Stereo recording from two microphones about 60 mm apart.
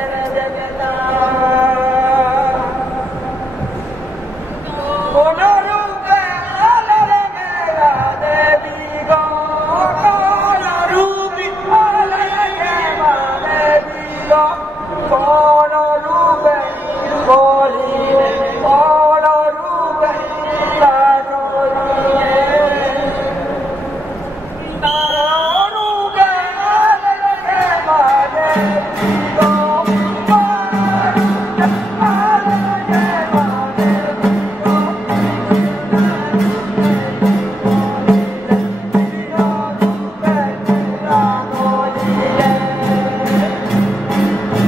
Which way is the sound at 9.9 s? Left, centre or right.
Right.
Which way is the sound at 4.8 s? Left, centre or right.
Right.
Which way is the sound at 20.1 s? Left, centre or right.
Right.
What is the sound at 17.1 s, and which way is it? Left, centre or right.
Chant, right.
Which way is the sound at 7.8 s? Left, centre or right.
Right.